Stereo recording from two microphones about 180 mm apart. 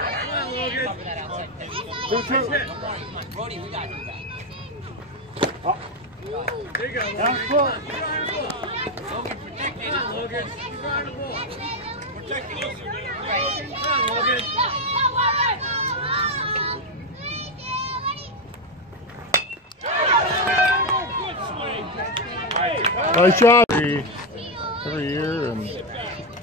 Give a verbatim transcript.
Two, two. Brody, we got you. Oh. There you go. Down the floor. Logan, protect it. Logan. Keep on the ball. Protect it. Come on, Logan. Nice job every, every year. And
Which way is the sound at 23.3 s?
15° left (ahead or behind).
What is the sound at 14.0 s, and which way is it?
Run, 35° right (ahead or behind).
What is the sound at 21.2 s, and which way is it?
Run, 30° right (ahead or behind).